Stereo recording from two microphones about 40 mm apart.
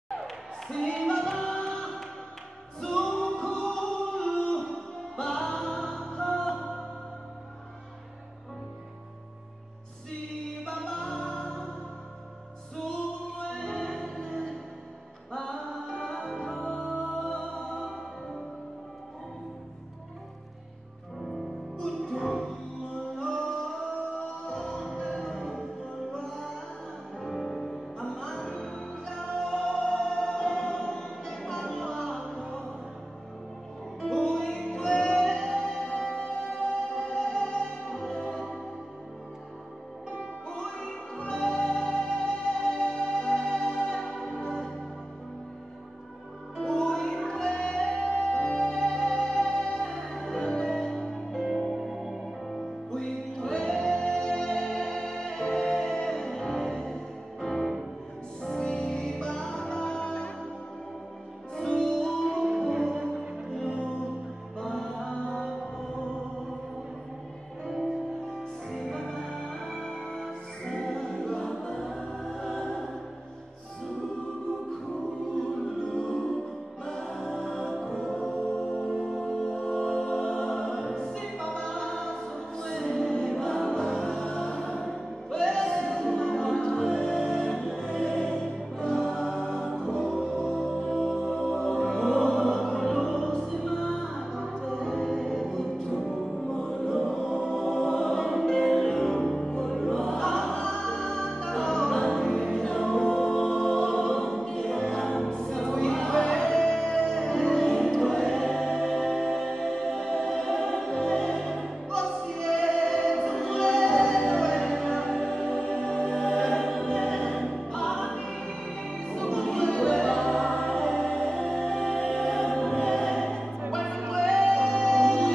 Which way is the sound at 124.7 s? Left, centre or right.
Centre.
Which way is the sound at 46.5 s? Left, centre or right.
Centre.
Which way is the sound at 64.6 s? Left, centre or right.
Centre.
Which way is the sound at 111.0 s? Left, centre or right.
Centre.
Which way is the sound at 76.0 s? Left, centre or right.
Centre.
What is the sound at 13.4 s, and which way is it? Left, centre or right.
Music, centre.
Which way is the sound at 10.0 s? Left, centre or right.
Centre.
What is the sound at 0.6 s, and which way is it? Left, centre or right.
Music, centre.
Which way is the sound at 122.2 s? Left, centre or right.
Centre.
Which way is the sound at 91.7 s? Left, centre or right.
Centre.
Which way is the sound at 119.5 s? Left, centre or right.
Left.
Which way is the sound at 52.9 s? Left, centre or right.
Centre.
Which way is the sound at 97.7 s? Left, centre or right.
Centre.